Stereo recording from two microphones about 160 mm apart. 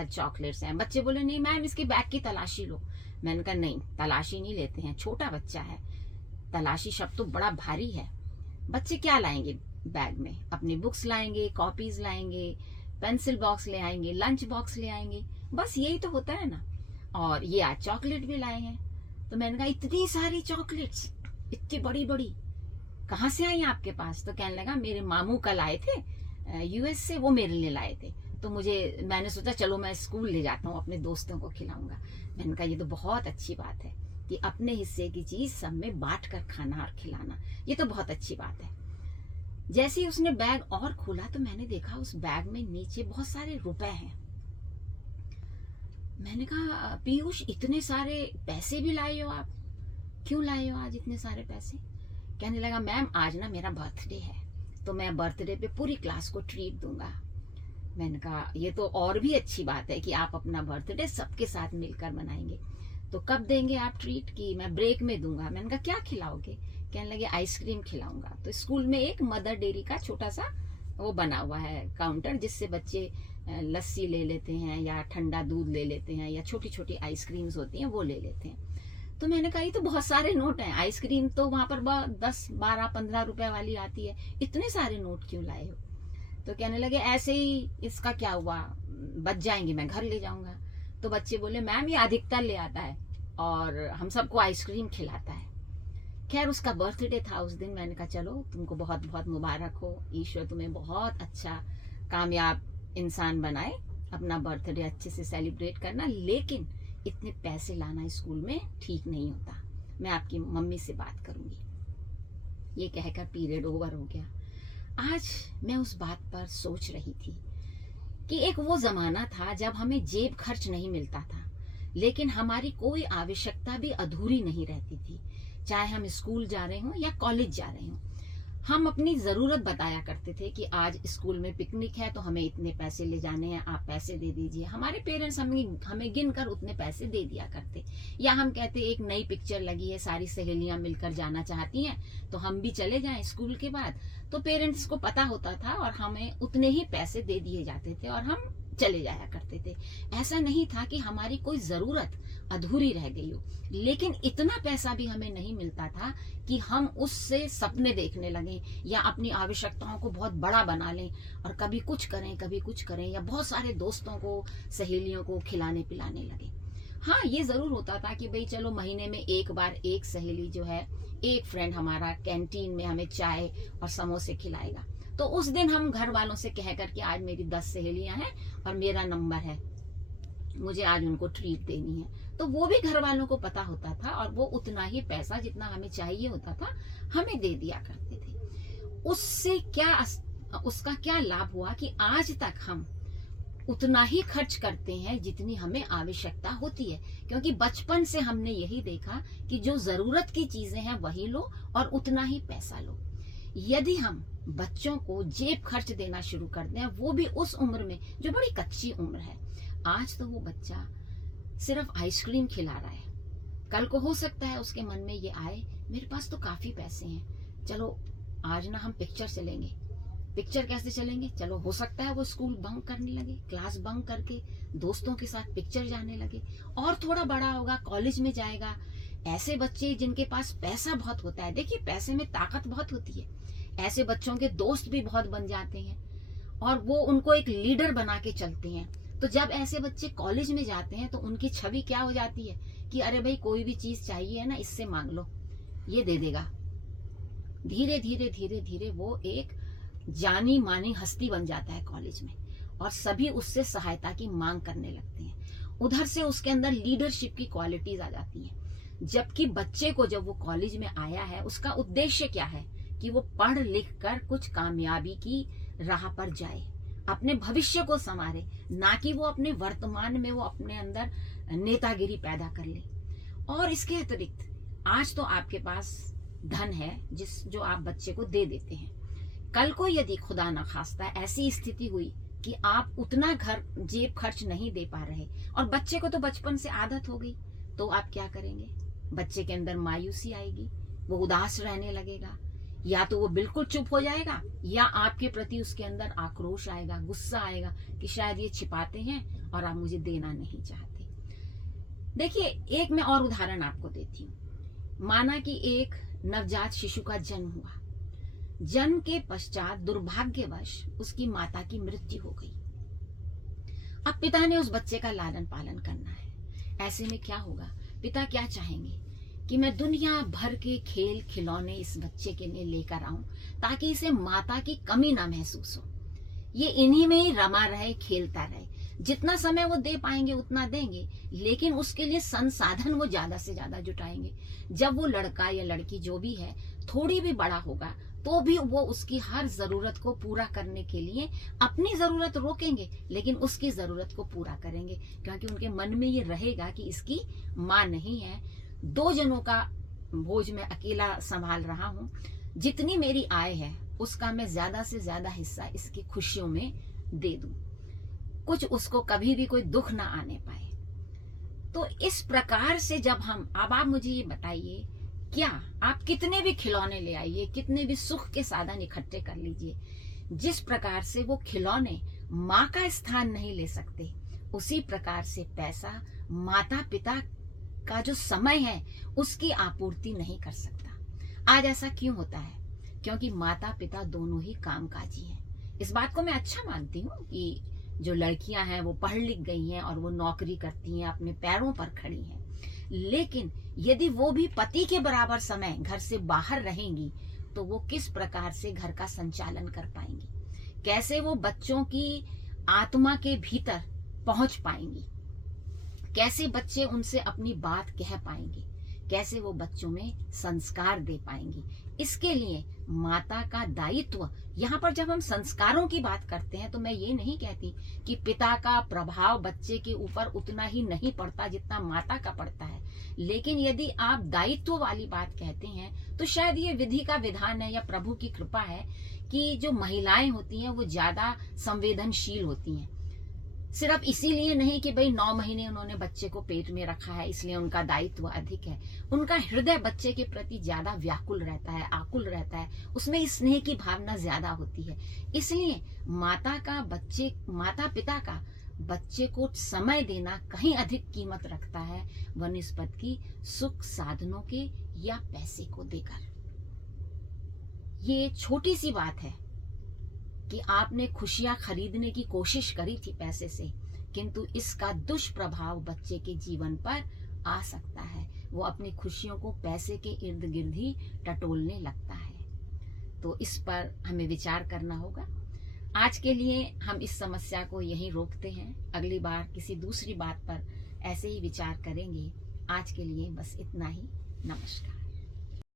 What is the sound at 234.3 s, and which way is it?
A woman's voice, 30° left (ahead or behind).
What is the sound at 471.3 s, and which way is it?
Speech, 25° left (ahead or behind).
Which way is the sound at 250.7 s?
30° left (ahead or behind).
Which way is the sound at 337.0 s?
20° left (ahead or behind).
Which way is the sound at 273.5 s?
20° left (ahead or behind).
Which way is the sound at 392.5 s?
20° left (ahead or behind).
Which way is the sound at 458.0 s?
25° left (ahead or behind).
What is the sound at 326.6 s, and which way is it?
A woman's voice, 20° left (ahead or behind).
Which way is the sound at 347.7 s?
25° left (ahead or behind).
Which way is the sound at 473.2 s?
25° left (ahead or behind).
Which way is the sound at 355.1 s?
25° left (ahead or behind).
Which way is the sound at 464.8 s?
25° left (ahead or behind).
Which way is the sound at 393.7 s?
25° left (ahead or behind).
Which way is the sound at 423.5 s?
25° left (ahead or behind).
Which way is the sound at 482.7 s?
25° left (ahead or behind).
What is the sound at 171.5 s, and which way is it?
A woman's voice, 30° left (ahead or behind).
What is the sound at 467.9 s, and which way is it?
Speech, 25° left (ahead or behind).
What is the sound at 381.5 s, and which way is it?
Speech, 25° left (ahead or behind).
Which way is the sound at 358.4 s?
20° left (ahead or behind).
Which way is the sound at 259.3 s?
25° left (ahead or behind).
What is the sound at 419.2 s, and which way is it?
A woman's voice, 25° left (ahead or behind).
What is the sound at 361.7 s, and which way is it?
A woman's voice, 25° left (ahead or behind).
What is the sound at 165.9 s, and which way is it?
A woman's voice, 25° left (ahead or behind).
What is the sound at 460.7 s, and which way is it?
A woman's voice, 25° left (ahead or behind).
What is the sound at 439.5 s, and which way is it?
A woman's voice, 25° left (ahead or behind).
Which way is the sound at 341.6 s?
25° left (ahead or behind).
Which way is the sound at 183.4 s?
25° left (ahead or behind).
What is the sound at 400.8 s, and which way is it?
Speech, 25° left (ahead or behind).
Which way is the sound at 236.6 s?
25° left (ahead or behind).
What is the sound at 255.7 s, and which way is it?
A woman's voice, 25° left (ahead or behind).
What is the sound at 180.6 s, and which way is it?
A woman's voice, 25° left (ahead or behind).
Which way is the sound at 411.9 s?
25° left (ahead or behind).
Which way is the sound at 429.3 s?
25° left (ahead or behind).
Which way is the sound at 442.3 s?
25° left (ahead or behind).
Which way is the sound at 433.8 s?
20° left (ahead or behind).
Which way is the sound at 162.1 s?
25° left (ahead or behind).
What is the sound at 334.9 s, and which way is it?
A woman's voice, 20° left (ahead or behind).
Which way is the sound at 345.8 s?
20° left (ahead or behind).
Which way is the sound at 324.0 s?
25° left (ahead or behind).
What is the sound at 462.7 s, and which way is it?
Speech, 25° left (ahead or behind).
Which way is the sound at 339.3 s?
25° left (ahead or behind).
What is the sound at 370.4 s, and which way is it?
Speech, 25° left (ahead or behind).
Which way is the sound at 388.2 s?
20° left (ahead or behind).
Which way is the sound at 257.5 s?
30° left (ahead or behind).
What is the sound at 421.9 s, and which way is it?
A woman's voice, 25° left (ahead or behind).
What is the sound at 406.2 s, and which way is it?
Speech, 25° left (ahead or behind).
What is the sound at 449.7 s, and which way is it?
A woman's voice, 25° left (ahead or behind).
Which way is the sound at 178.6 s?
25° left (ahead or behind).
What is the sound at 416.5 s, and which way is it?
A woman's voice, 20° left (ahead or behind).